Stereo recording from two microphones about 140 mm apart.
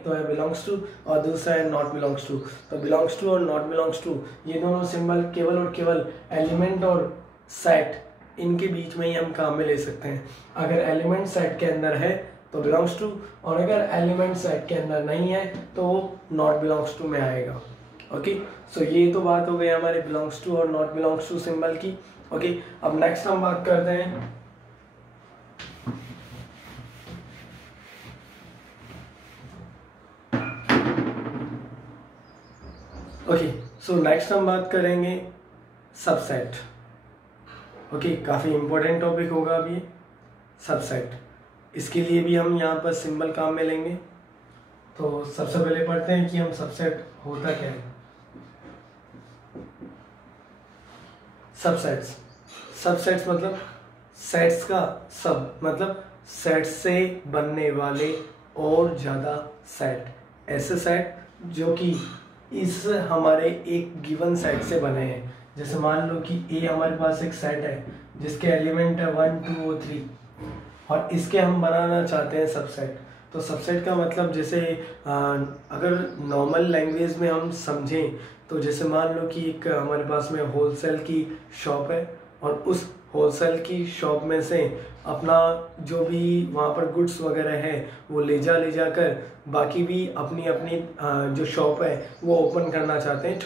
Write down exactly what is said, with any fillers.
तो है belongs to और दूसरा है नॉट बिलोंग्स टू। तो बिलोंग्स टू और नॉट बिलोंग्स टू ये दोनों सिंबल केवल और केवल एलिमेंट और सेट इनके बीच में ही हम काम में ले सकते हैं। अगर एलिमेंट सेट के अंदर है तो बिलोंग्स टू, और अगर एलिमेंट सेट के अंदर नहीं है तो वो नॉट बिलोंग्स टू में आएगा। ओके, सो ये तो बात हो गई हमारे बिलोंग्स टू और नॉट बिलोंग्स टू सिंबल की। ओके, अब नेक्स्ट हम बात करते हैं ओके सो नेक्स्ट हम बात करेंगे सबसेट। ओके okay, काफ़ी इंपॉर्टेंट टॉपिक होगा अब ये सबसेट। इसके लिए भी हम यहाँ पर सिंबल काम में लेंगे। तो सबसे पहले पढ़ते हैं कि हम सबसेट होता क्या है। सबसेट्स सबसेट्स मतलब सेट्स का सब, मतलब सेट से बनने वाले और ज़्यादा सेट, ऐसे सेट जो कि इस हमारे एक गिवन सेट से बने हैं। जैसे मान लो कि ए हमारे पास एक सेट है जिसके एलिमेंट है वन टू और थ्री, और इसके हम बनाना चाहते हैं सबसेट। तो सबसेट का मतलब जैसे आ, अगर नॉर्मल लैंग्वेज में हम समझें तो जैसे मान लो कि एक हमारे पास में होलसेल की शॉप है और उस होलसेल की शॉप में से अपना जो भी वहाँ पर गुड्स वगैरह है वो ले जा ले जाकर बाकी भी अपनी अपनी जो शॉप है वो ओपन करना चाहते हैं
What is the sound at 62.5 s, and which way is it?
Speech, 20° left (ahead or behind).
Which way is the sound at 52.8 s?
45° left (ahead or behind).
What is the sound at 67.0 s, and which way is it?
Speech, 20° left (ahead or behind).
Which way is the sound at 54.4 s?
20° left (ahead or behind).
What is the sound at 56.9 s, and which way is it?
Speech, 20° left (ahead or behind).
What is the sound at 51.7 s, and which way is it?
Speech, 15° left (ahead or behind).